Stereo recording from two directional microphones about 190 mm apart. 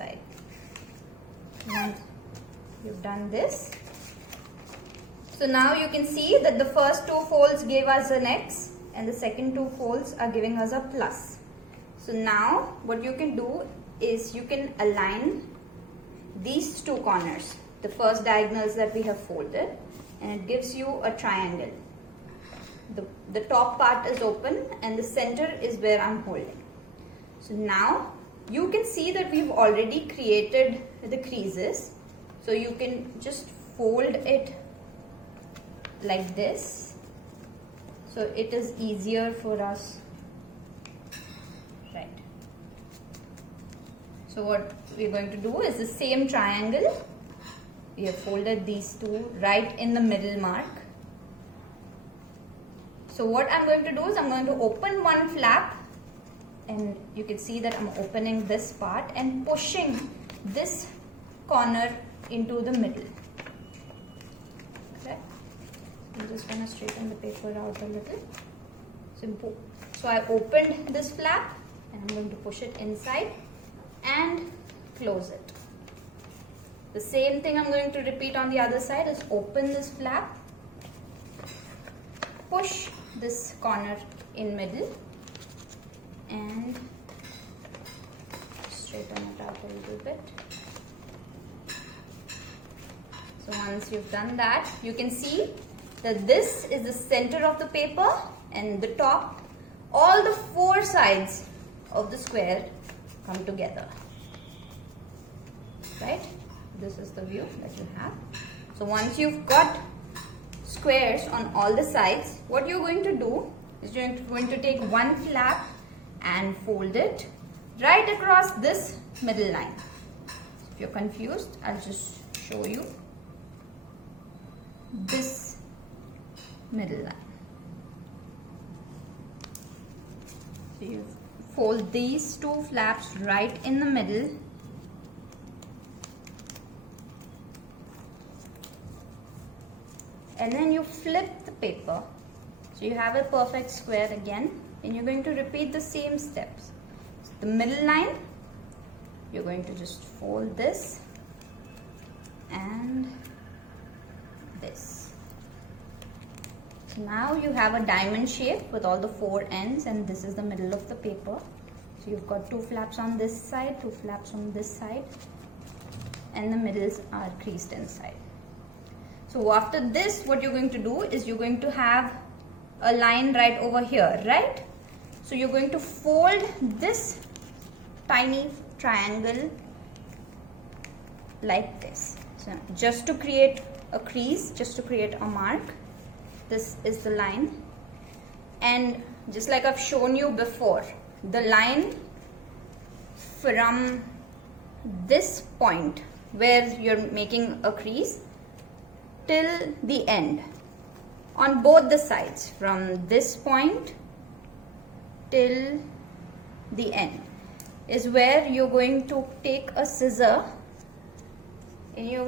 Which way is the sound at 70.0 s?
45° right (ahead or behind).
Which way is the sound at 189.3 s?
65° right (ahead or behind).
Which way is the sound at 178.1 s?
65° right (ahead or behind).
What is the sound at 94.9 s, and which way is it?
A woman's voice, 55° right (ahead or behind).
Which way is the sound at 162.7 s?
60° right (ahead or behind).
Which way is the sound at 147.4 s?
60° right (ahead or behind).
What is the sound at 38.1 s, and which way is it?
A woman's voice, 45° right (ahead or behind).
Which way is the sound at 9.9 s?
50° right (ahead or behind).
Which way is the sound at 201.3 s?
65° right (ahead or behind).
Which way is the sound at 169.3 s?
65° right (ahead or behind).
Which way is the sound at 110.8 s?
50° right (ahead or behind).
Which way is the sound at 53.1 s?
50° right (ahead or behind).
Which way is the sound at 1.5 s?
20° right (ahead or behind).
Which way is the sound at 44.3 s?
45° right (ahead or behind).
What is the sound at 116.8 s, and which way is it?
A woman's voice, 60° right (ahead or behind).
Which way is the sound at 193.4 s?
60° right (ahead or behind).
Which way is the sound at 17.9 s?
50° right (ahead or behind).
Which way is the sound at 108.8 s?
55° right (ahead or behind).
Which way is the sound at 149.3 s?
60° right (ahead or behind).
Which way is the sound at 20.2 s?
50° right (ahead or behind).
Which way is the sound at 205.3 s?
60° right (ahead or behind).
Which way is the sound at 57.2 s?
45° right (ahead or behind).